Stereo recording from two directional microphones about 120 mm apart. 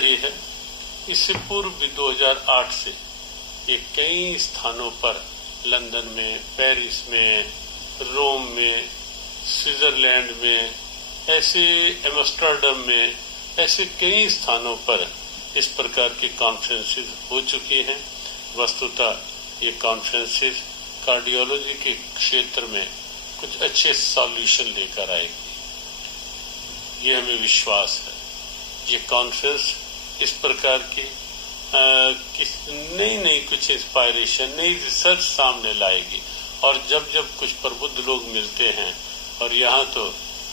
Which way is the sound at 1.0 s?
40° right (ahead or behind).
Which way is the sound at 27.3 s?
40° right (ahead or behind).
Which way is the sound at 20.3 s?
40° right (ahead or behind).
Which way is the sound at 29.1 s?
40° right (ahead or behind).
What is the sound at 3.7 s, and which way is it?
Speech, 40° right (ahead or behind).